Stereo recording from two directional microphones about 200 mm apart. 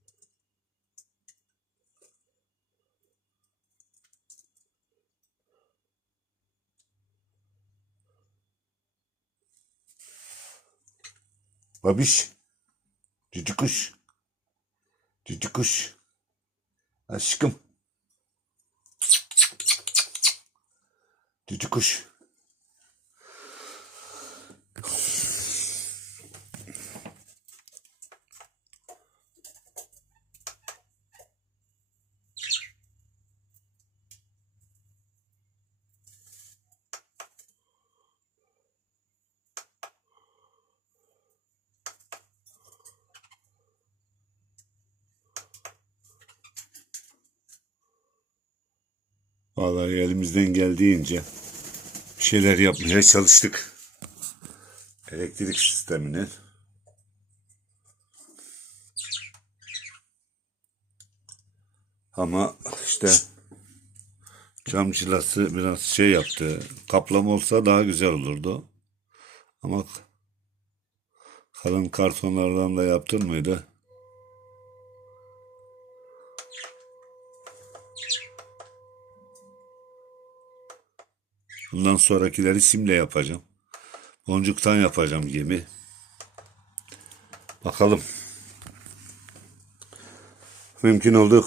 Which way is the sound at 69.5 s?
30° right (ahead or behind).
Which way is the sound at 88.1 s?
10° left (ahead or behind).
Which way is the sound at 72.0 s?
35° right (ahead or behind).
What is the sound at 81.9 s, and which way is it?
Speech, 50° right (ahead or behind).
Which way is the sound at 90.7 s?
10° right (ahead or behind).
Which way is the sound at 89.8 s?
10° right (ahead or behind).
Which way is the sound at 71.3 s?
50° right (ahead or behind).